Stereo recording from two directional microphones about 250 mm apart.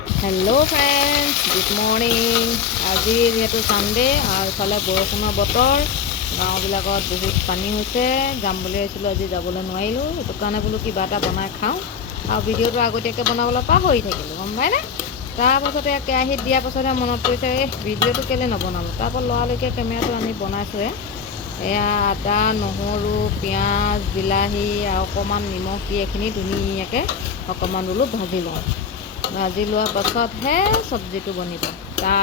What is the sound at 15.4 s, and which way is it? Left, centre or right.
Speech, left.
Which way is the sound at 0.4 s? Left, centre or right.
Left.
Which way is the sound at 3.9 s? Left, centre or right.
Left.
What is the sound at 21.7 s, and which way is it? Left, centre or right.
Speech, left.